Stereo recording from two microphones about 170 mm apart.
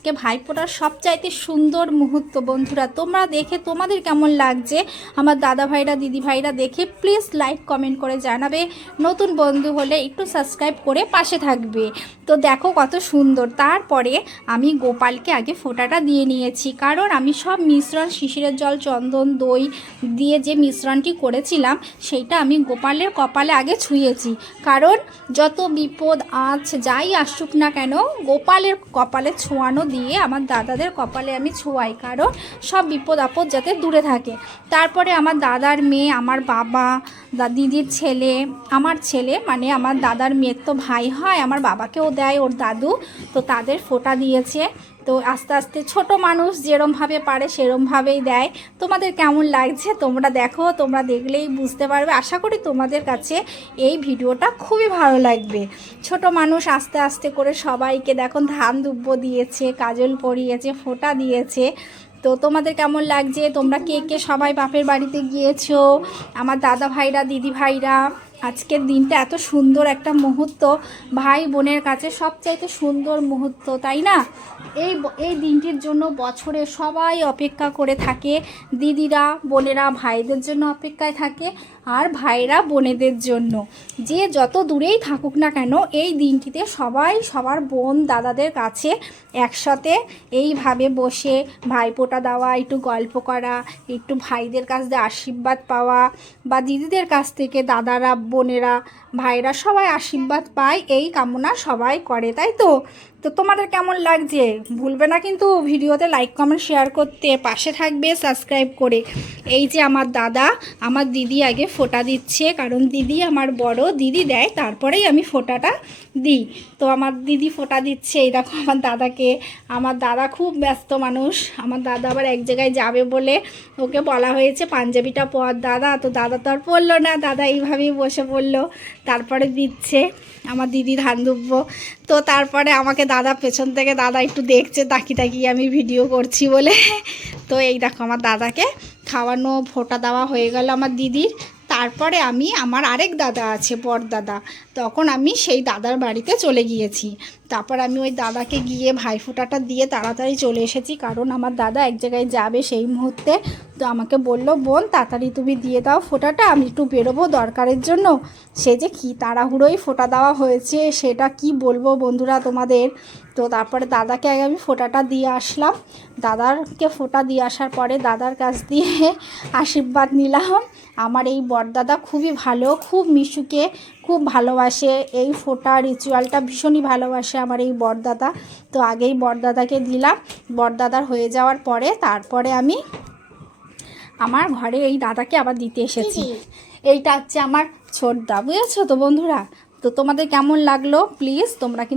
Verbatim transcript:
আজকে ভাইফোঁটার সবচাইতে সুন্দর মুহূর্ত বন্ধুরা, তোমরা দেখে তোমাদের কেমন লাগছে আমার দাদা ভাইরা দিদি ভাইরা দেখে প্লিজ লাইক কমেন্ট করে জানাবে, নতুন বন্ধু হলে একটু সাবস্ক্রাইব করে পাশে থাকবে। তো দেখো কত সুন্দর। তারপরে আমি গোপালকে আগে ফোঁটাটা দিয়ে নিয়েছি, কারণ আমি সব মিশ্রণ শিশিরের জল চন্দন দই দিয়ে যে মিশ্রণটি করেছিলাম সেইটা আমি গোপালের কপালে আগে ছুঁয়েছি, কারণ যত বিপদ আঁচ যাই আসুক না কেন গোপালের কপালে ছোঁয়ানো দিয়ে আমার দাদাদের কপালে আমি ছোঁয়াই, কারণ সব বিপদ আপদ যাতে দূরে থাকে। তারপরে আমার দাদার মেয়ে, আমার বাবা, দিদির ছেলে, আমার ছেলে মানে আমার দাদার মেয়ের তো ভাই হয়, আমার বাবাকেও দেয় ওর দাদু, তো তাদের ফোঁটা দিয়েছে। তো আস্তে আস্তে ছোট মানুষ যেরমভাবে পারে সেরমভাবেই দেয়। তোমাদের কেমন লাগছে তোমরা দেখো, তোমরা দেখলেই বুঝতে পারবে। আশা করি তোমাদের কাছে এই ভিডিওটা খুবই ভালো লাগবে। ছোট মানুষ আস্তে আস্তে করে সবাইকে দেখো ধান দুব্য দিয়েছে, কাজল পরিয়েছে, ফোঁটা দিয়েছে। তো তোমাদের কেমন লাগছে, তোমরা কে কে সবাই বাপের বাড়িতে গিয়েছো, আমার দাদা ভাইরা দিদি ভাইরা। আজকের দিনটা এত সুন্দর একটা মুহূর্ত, ভাই বোনের কাছে সবচাইতে সুন্দর মুহূর্ত, তাই না? এই এই দিনটির জন্য বছরে সবাই অপেক্ষা করে থাকে। দিদিরা বোনেরা ভাইদের জন্য অপেক্ষায় থাকে, আর ভাইরা বোনেদের জন্য। যে যত দূরেই থাকুক না কেন এই দিনটিতে সবাই সবার বোন দাদাদের কাছে একসাথে এইভাবে বসে ভাইফোঁটা দেওয়া, একটু গল্প করা, একটু ভাইদের কাছ থেকে আশীর্বাদ পাওয়া, বা দিদিদের কাছ থেকে দাদারা বোনেরা ভাইরা সবাই আশীর্বাদ পায়, এই কামনা সবাই করে, তাই তো? তো তোমাদের কেমন লাগছে ভুলবে না কিন্তু ভিডিওতে লাইক কমেন্ট শেয়ার করতে, পাশে থাকবে সাবস্ক্রাইব করে। এই যে আমার দাদা আমার দিদি আগে ফোঁটা দিচ্ছে, কারণ দিদি আমার বড়, দিদি দেয় তারপরেই আমি ফোঁটাটা দিই। তো আমার দিদি ফোঁটা দিচ্ছে, এই দেখো আমার দাদাকে। আমার দাদা খুব ব্যস্ত মানুষ, আমার দাদা আবার এক জায়গায় যাবে বলে ওকে বলা হয়েছে পাঞ্জাবিটা পর দাদা, তো দাদা তো আর পরলো না, দাদা এইভাবেই বসে পড়লো। তারপরে দিচ্ছে আমার দিদি ধান দুব্য। তো তারপরে আমাকে দাদা পেছন থেকে দাদা একটু দেখছে তাকিয়ে তাকিয়ে আমি ভিডিও করছি বলে। তো এই দেখো আমার দাদাকে খাওয়ানো ফোঁটা দেওয়া হয়ে গেল আমার দিদির। তারপরে আমি আমার আরেক দাদা আছে বড় দাদা, তখন আমি সেই দাদার বাড়িতে চলে গিয়েছি। তারপর আমি ওই দাদাকে গিয়ে ভাইফোঁটাটা দিয়ে তাড়াতাড়ি চলে এসেছি, কারণ আমার দাদা এক জায়গায় যাবে সেই মুহূর্তে। তো আমাকে বললো বোন তাড়াতাড়ি তুমি দিয়ে দাও ফোঁটাটা, আমি একটু বেরোবো দরকারের জন্য। সে যে কী তাড়াহুড়োই ফোঁটা দেওয়া হয়েছে সেটা কি বলবো বন্ধুরা তোমাদের। তো তারপরে দাদাকে আগে আমি ফোঁটাটা দিয়ে আসলাম। দাদারকে ফোঁটা দিয়ে আসার পরে দাদার কাছ দিয়ে আশীর্বাদ নিলাম। আমার এই বড়দাদা খুবই ভালো, খুব মিশুকে খুব ভালোবাসে, এই ফোঁটা রিচুয়ালটা ভীষণই ভালোবাসে আমার এই বড়দাদা। তো আগেই বড়দাদাকে দিলাম, বড়দাদার হয়ে যাওয়ার পরে তারপরে আমি আমার ঘরে এই দাদাকে আবার দিতে এসেছি। এইটা হচ্ছে আমার ছোটদা, বুঝেছো তো বন্ধুরা? তো তোমাদের কেমন লাগলো প্লিজ তোমরা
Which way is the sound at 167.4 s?
Centre (ahead or behind).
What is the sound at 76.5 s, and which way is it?
Speech, 15° right (ahead or behind).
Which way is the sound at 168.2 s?
25° left (ahead or behind).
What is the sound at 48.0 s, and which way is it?
A woman's voice, 5° right (ahead or behind).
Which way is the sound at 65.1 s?
10° right (ahead or behind).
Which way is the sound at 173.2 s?
35° left (ahead or behind).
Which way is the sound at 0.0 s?
Centre (ahead or behind).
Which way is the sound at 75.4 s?
30° right (ahead or behind).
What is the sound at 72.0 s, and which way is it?
Speech, 15° left (ahead or behind).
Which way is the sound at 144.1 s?
Centre (ahead or behind).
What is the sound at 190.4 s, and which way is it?
Speech, 5° right (ahead or behind).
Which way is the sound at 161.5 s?
Centre (ahead or behind).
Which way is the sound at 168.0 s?
5° left (ahead or behind).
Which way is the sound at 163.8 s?
25° left (ahead or behind).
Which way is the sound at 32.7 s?
Centre (ahead or behind).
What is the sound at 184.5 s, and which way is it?
Speech, 5° left (ahead or behind).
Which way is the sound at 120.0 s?
10° left (ahead or behind).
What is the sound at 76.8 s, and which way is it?
A woman's voice, 5° left (ahead or behind).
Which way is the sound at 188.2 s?
Centre (ahead or behind).